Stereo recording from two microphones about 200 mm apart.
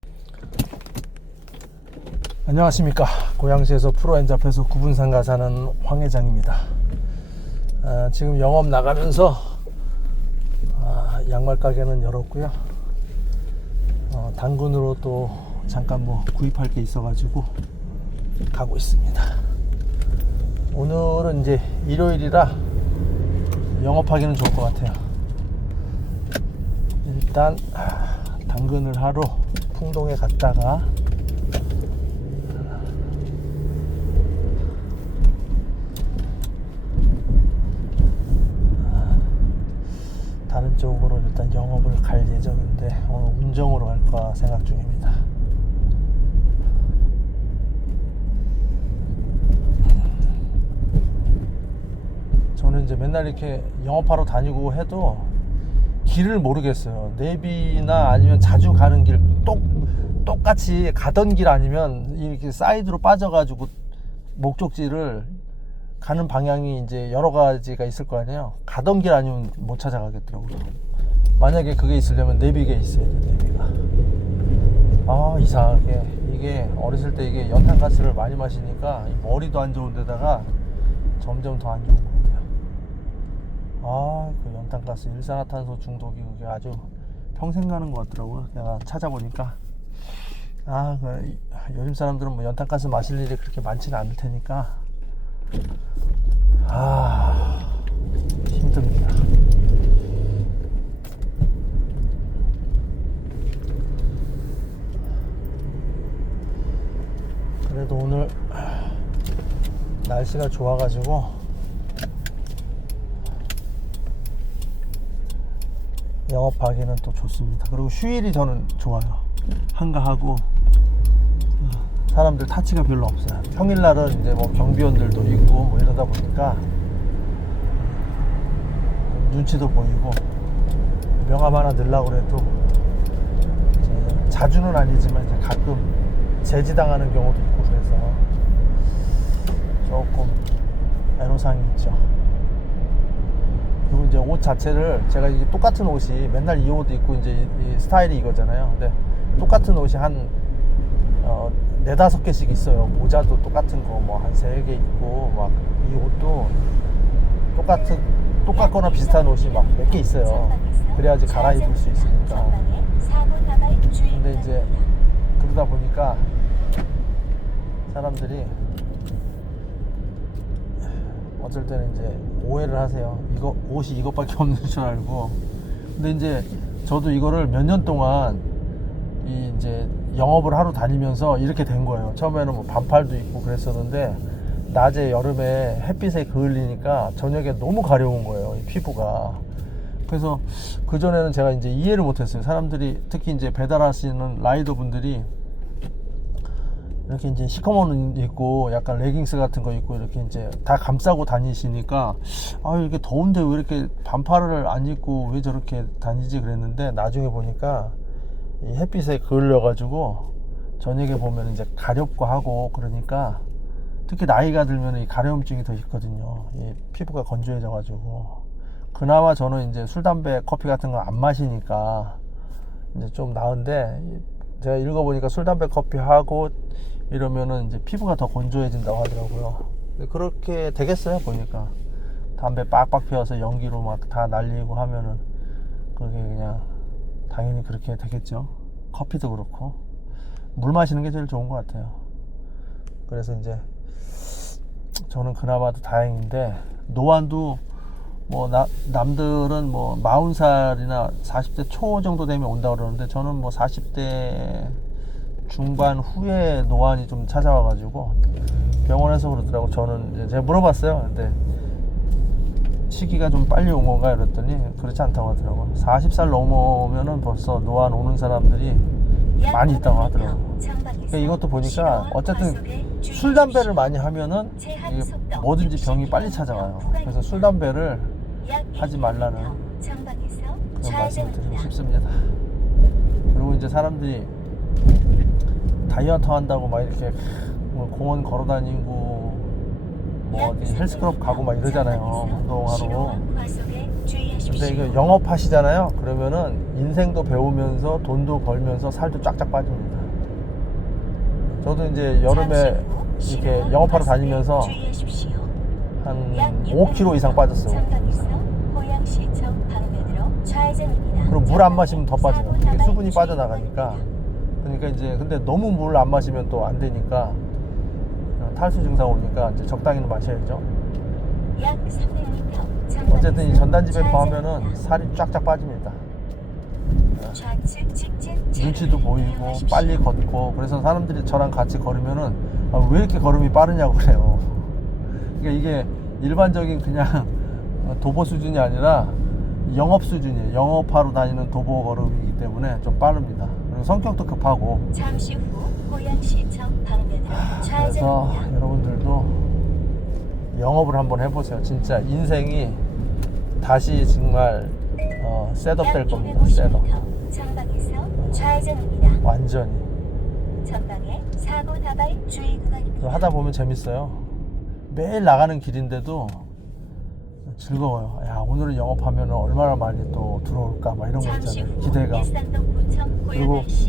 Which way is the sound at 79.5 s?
30° right (ahead or behind).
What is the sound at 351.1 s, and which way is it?
Speech, 5° left (ahead or behind).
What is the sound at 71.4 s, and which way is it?
A man's voice, centre (ahead or behind).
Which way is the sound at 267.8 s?
10° left (ahead or behind).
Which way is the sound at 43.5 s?
5° left (ahead or behind).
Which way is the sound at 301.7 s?
10° left (ahead or behind).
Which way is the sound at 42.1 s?
5° left (ahead or behind).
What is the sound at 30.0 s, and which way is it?
Speech, 15° left (ahead or behind).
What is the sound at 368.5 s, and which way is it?
Speech, centre (ahead or behind).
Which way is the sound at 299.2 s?
10° left (ahead or behind).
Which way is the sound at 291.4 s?
10° left (ahead or behind).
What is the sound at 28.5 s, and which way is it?
Speech, 30° right (ahead or behind).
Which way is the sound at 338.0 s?
10° left (ahead or behind).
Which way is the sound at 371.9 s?
5° left (ahead or behind).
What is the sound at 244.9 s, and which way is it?
Speech, 10° left (ahead or behind).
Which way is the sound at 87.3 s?
25° right (ahead or behind).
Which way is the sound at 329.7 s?
5° left (ahead or behind).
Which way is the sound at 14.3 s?
10° right (ahead or behind).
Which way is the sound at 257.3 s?
10° left (ahead or behind).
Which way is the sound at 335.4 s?
5° left (ahead or behind).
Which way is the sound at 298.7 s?
10° right (ahead or behind).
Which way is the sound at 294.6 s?
10° left (ahead or behind).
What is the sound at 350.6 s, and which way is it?
Speech, 20° right (ahead or behind).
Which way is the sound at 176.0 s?
10° left (ahead or behind).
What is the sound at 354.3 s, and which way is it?
Speech, 5° left (ahead or behind).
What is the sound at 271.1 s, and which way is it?
Speech, 10° left (ahead or behind).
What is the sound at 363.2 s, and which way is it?
Speech, centre (ahead or behind).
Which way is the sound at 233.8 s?
5° left (ahead or behind).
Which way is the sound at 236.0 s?
10° left (ahead or behind).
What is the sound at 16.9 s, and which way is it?
A man's voice, 25° right (ahead or behind).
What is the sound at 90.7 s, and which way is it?
A man's voice, centre (ahead or behind).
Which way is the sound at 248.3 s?
5° left (ahead or behind).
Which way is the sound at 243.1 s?
15° left (ahead or behind).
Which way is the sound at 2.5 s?
25° right (ahead or behind).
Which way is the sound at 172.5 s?
10° left (ahead or behind).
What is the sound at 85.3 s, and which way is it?
A man's voice, 5° left (ahead or behind).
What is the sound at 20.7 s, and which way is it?
A man's voice, 10° left (ahead or behind).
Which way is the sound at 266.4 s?
15° right (ahead or behind).